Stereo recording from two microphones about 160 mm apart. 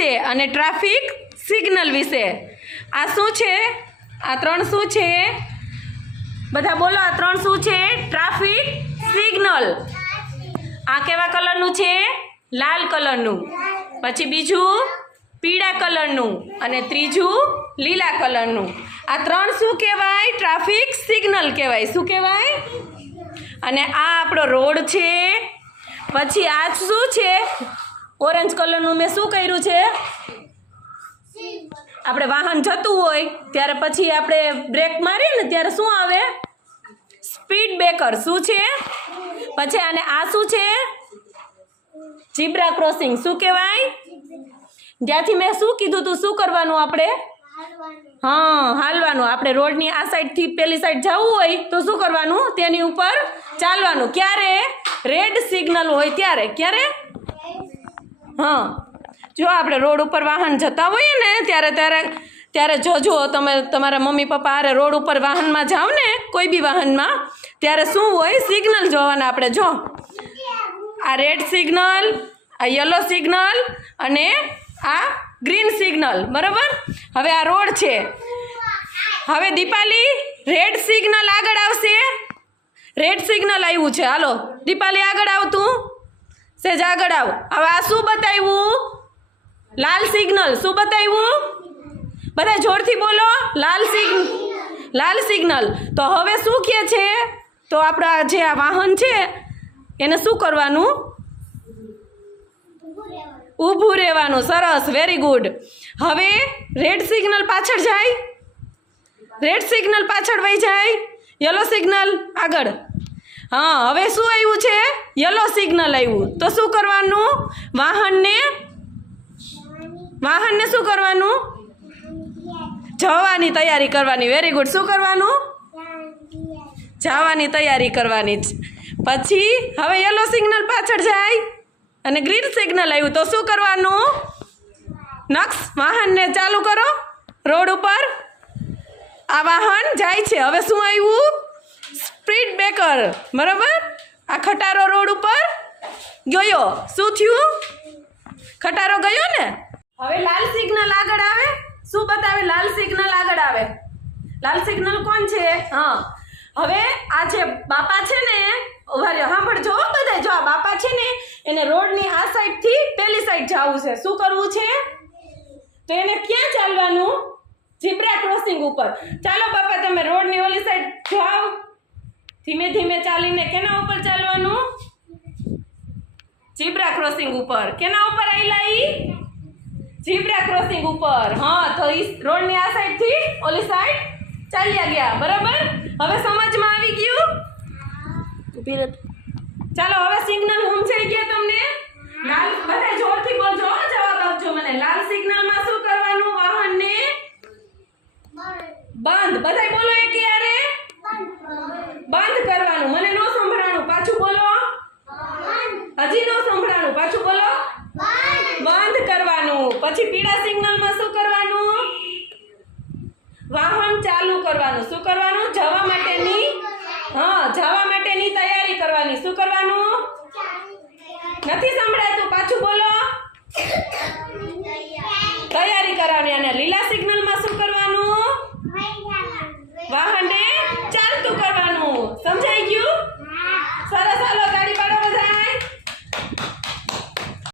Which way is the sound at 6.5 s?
20° right (ahead or behind).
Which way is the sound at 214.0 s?
70° right (ahead or behind).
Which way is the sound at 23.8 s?
5° right (ahead or behind).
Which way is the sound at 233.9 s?
50° right (ahead or behind).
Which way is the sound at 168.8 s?
40° right (ahead or behind).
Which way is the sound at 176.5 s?
30° right (ahead or behind).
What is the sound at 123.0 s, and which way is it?
A woman's voice, centre (ahead or behind).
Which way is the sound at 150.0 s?
15° right (ahead or behind).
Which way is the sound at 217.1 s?
60° right (ahead or behind).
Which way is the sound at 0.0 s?
Centre (ahead or behind).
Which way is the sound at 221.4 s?
65° right (ahead or behind).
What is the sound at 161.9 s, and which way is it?
A woman's voice, 25° right (ahead or behind).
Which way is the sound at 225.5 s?
55° right (ahead or behind).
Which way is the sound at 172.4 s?
30° right (ahead or behind).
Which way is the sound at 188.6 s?
15° right (ahead or behind).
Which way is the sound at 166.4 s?
40° right (ahead or behind).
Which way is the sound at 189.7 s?
35° right (ahead or behind).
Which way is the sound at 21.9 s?
25° left (ahead or behind).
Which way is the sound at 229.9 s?
45° right (ahead or behind).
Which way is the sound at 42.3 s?
15° right (ahead or behind).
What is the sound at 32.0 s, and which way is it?
A woman's voice, 15° right (ahead or behind).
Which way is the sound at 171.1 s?
45° right (ahead or behind).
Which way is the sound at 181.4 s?
20° right (ahead or behind).